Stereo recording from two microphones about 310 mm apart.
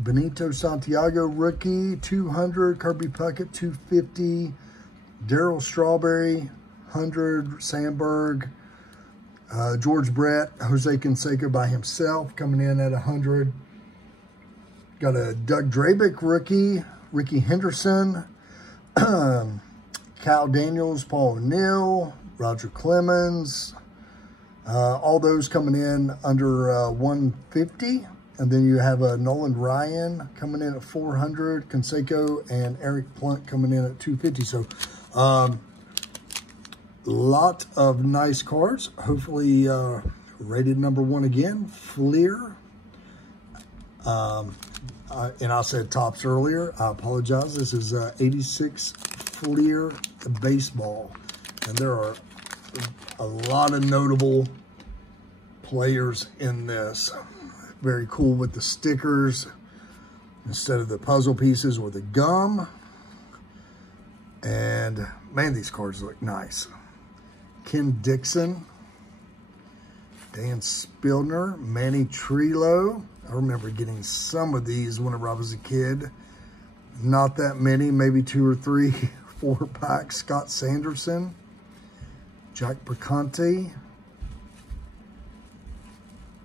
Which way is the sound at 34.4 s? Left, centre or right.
Centre.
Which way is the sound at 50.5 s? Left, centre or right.
Left.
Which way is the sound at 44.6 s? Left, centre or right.
Centre.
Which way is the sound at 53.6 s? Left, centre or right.
Centre.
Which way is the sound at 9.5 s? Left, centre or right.
Centre.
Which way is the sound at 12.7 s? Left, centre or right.
Centre.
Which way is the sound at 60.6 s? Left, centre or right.
Centre.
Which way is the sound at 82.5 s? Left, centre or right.
Centre.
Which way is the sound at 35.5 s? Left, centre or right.
Centre.